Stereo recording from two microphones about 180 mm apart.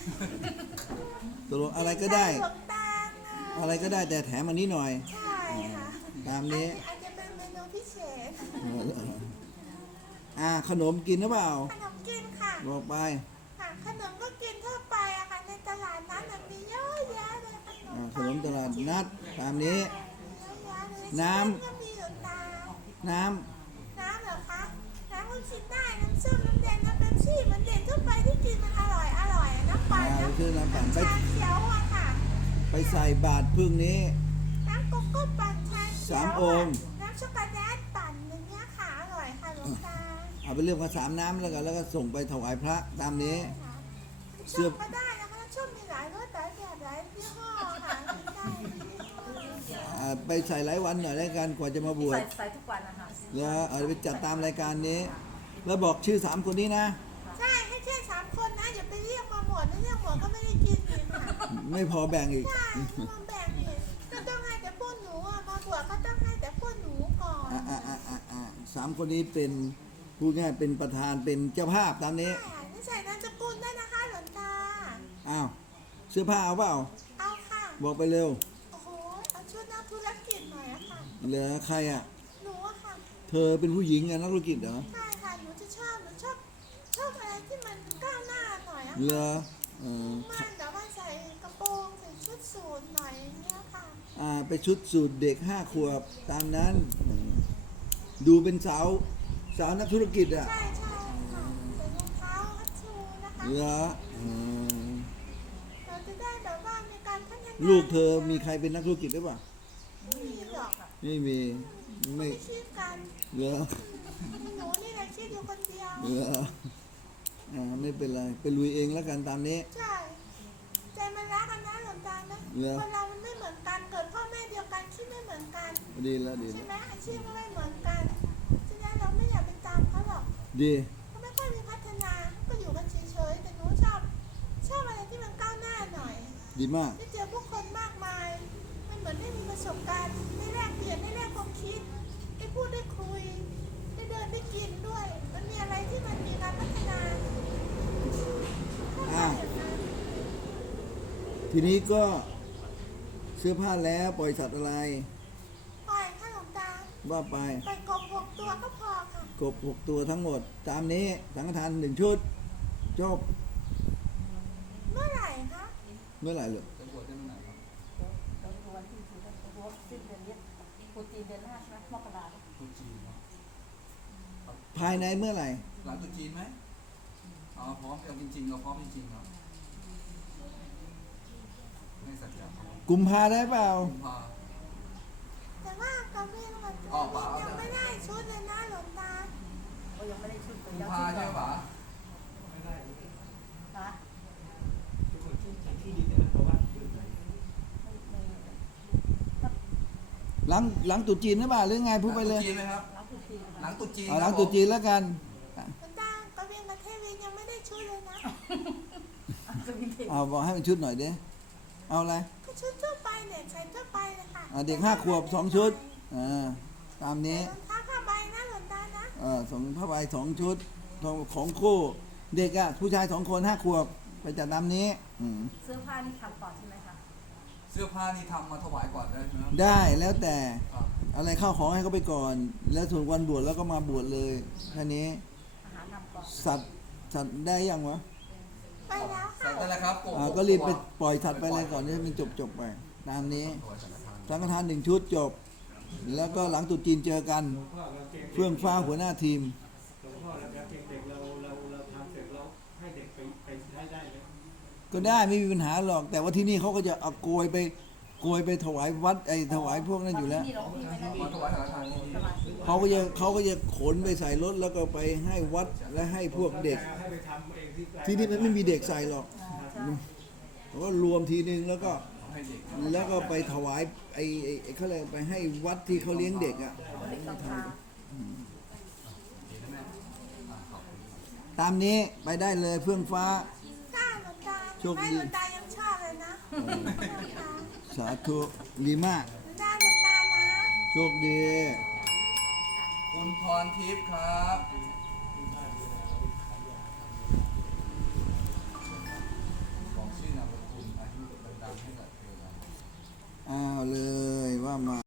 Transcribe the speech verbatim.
ตกลงอะไรก็ได้อะไรก็ได้แต่แถมอันนี้หน่อยใช่ค่ะตามนี้อาจจะเป็นเมนูพิเศษอ่าขนมกินหรือเปล่าขนมกินค่ะบอกไปค่ะขนมก็กินทั่วไปอะค่ะในตลาดนัดมีเยอะแยะเลยขนมขนมตลาดนัดตามนี้น้ำก็มีอยู่ตาน้ำน้ำเหรอคะน้ำก็กินได้น้ำส้มน้ำแดงน้ำเป๊ปซี่มันเด่นทั่วไปที่กินมันอร่อยอร่อยน้ำปั่นน้ำคือน้ำปั่นชาเขียวอะค่ะไปใส่บาตรพึ่งนี้น้ำโกโก้ปั่นชาเขียวสามองค์น้ำช็อกโกแลตปั่นอย่างเงี้ยค่ะอร่อยค่ะหลวงตาเอาไปเรียกมาสามน้ำแล้วกันแล้วก็ส่งไปถวายพระตามนี้เสื้อก็ได้นะคะช่วงมีหลายรสหลายแบบหลายยี่ห้อค่ะได้ไปใส่หลายวันหน่อยได้กันกว่าจะมาบวชใส่ทุกวันนะคะแล้วเอาไปจัดตามรายการนี้แล้วบอกชื่อสามคนนี้นะใช่ให้แค่สามคนนะอย่าไปเรียกมาหมดนะเรียกหมดก็ไม่ได้กินอีกค่ะไม่พอแบ่งอีกใช่มาแบ่งอีกก็ต้องให้แต่พวกหนูมาบวชก็ต้องให้แต่พวกหนูก่อนอ่าอ่าอ่าอ่าสามคนนี้เป็นพูดง่ายเป็นประธานเป็นเจ้าภาพตามนี้ใส่นามสกุลได้นะคะหลวงตาอ้าวเสื้อผ้าเอาเปล่าเอาค่ะบอกไปเร็วโอ้โหเอาชุดนักธุรกิจหน่อยค่ะเหลือใครอ่ะหนูอะค่ะเธอเป็นผู้หญิงไงนักธุรกิจเหรอใช่ค่ะหนูจะชอบหนูชอบชอบอะไรที่มันก้าวหน้าหน่อยอะเหรอเออมันแต่ว่าใส่กระโปรงใส่ชุดสูทหน่อยเนี้ยค่ะอ่าไปชุดสูทเด็กห้าขวบตามนั้นดูเป็นสาวสาวนักธุรกิจอ่ะใช่ใช่ค่ะใส่รองเท้าคัชชูนะคะเหรอเราจะได้แบบว่ามีการพัฒนาลูกเธอมีใครเป็นนักธุรกิจหรือเปล่าไม่มีหรอกไม่มีไม่คิดกันเหรอหนูนี่แหละคิดอยู่คนเดียวเหรออ่าไม่เป็นไรไปลุยเองแล้วกันตามนี้ใช่ใจมันรักกันนะหลวงตาไหมคนเรามันไม่เหมือนกันเกิดพ่อแม่เดียวกันคิดไม่เหมือนกันดีแล้วดีใช่ไหมอาชีพก็ไม่เหมือนกันฉะนั้นเราไม่อยากไปตามเขาหรอกดีเขาไม่ค่อยมีพัฒนาก็อยู่กันเฉยๆแต่หนูชอบชอบอะไรที่มันก้าวหน้าหน่อยดีมากได้เจอผู้คนมากมายมันเหมือนได้มีประสบการณ์ได้แลกเปลี่ยนได้แลกความคิดได้พูดได้คุยได้เดินได้กินด้วยมันมีอะไรที่มันมีการพัฒนาอ่าทีนี้ก็เสื้อผ้าแล้วปล่อยสัตว์อะไรปล่อยค่ะหลวงตาว่าไปปล่อยกบหกตัวก็พอค่ะกบหกตัวทั้งหมดตามนี้สังฆทานหนึ่งชุดจบเมื่อไหร่คะเมื่อไหร่เลย ปูจีนเดือนหน้าใช่ไหมมกราปูจีนเนาะภายในเมื่อไหร่หลังตุจีนไหมอ๋อพร้อมเอาจริงๆเราพร้อมจริงๆเนาะไม่สัญญากุมภาได้เปล่ากุมภาแต่ว่ากระเบื้องมันยังไม่ได้ชุดเลยนะหลวงตาโอ้ยังไม่ได้ชุดกุมภาใช่ป่ะไม่ได้ฮะทุกคนชุดจากที่ดินเนี่ยเพราะว่าอยู่ไหนหลังหลังตุจีนหรือเปล่าหรือไงพูดไปเลยหลังตุจีนหลังตุจีนแล้วกันกระเบื้องประเทศวินยังไม่ได้ชุดเลยนะเอาบอกให้มันชุดหน่อยเด้เอาอะไรก็ชุดทั่วไปเนี่ยใส่ทั่วไปเลยค่ะเด็กห้าขวบสองชุดอ่าตามนี้ผ้าผ้าใบนะหลวงตานะเออสองผ้าใบสองชุดของคู่เด็กอ่ะผู้ชายสองคนห้าขวบไปจัดตามนี้เสื้อผ้านี่ทำก่อนใช่ไหมคะเสื้อผ้านี่ทำมาถวายก่อนได้ไหมได้แล้วแต่อะไรเข้าของให้เขาไปก่อนแล้วส่วนวันบวชแล้วก็มาบวชเลยแค่นี้อาหารนำก่อนสัตว์สัตว์ได้ยังวะไปแล้วค่ะได้แล้วครับก็รีบไปปล่อยสัตว์ไปเลยก่อนที่มันจบจบไปตามนี้สังฆทานหนึ่งชุดจบแล้วก็หลังตรุษจีนเจอกันเฟื่องฟ้าหัวหน้าทีมหลวงพ่อแล้วเด็กเราเราเราทำเสร็จแล้วให้เด็กไปไปใช้ได้ไหมก็ได้ไม่มีปัญหาหรอกแต่ว่าที่นี่เขาก็จะเอาโกยไปโกยไปถวายวัดไอ้ถวายพวกนั้นอยู่แล้วเขาก็จะเขาก็จะขนไปใส่รถแล้วก็ไปให้วัดและให้พวกเด็กที่นี่มันไม่มีเด็กใส่หรอกเขาก็รวมทีนึงแล้วก็แล้วก็ไปถวายไอ้ไอ้เขาเรียกไปให้วัดที่เขาเลี้ยงเด็กอ่ะตามนี้ไปได้เลยเฟื่องฟ้าโชคดีตายังชอบเลยนะสาธุดีมากตาตานะโชคดีคุณพรทิพย์ครับบอกชื่อนามสกุลอายุดังๆให้กับเธออ้าวเลยว่ามา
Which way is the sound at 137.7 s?
20° right (ahead or behind).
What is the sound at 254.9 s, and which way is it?
Speech, 30° left (ahead or behind).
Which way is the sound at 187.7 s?
20° right (ahead or behind).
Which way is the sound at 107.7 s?
40° left (ahead or behind).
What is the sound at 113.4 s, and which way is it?
Speech, 40° left (ahead or behind).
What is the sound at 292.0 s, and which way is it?
Clock, 55° left (ahead or behind).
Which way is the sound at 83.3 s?
40° left (ahead or behind).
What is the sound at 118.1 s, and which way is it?
Speech, 40° left (ahead or behind).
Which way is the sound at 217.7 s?
20° right (ahead or behind).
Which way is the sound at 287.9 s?
35° left (ahead or behind).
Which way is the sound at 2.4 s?
20° right (ahead or behind).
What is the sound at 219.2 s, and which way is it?
A man's voice, 30° left (ahead or behind).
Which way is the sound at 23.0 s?
40° left (ahead or behind).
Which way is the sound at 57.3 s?
20° right (ahead or behind).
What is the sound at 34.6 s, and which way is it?
Music, 15° right (ahead or behind).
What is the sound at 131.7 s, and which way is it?
Children playing, 20° right (ahead or behind).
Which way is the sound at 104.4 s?
35° left (ahead or behind).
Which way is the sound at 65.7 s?
20° right (ahead or behind).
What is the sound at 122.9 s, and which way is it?
Speech, 20° right (ahead or behind).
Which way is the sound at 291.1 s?
40° left (ahead or behind).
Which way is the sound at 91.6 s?
20° right (ahead or behind).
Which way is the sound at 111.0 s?
40° left (ahead or behind).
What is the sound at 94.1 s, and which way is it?
Speech, 40° left (ahead or behind).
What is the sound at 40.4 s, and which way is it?
A man's voice, 40° left (ahead or behind).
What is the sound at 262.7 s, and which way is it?
A man's voice, 35° left (ahead or behind).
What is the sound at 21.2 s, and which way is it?
Speech, 40° left (ahead or behind).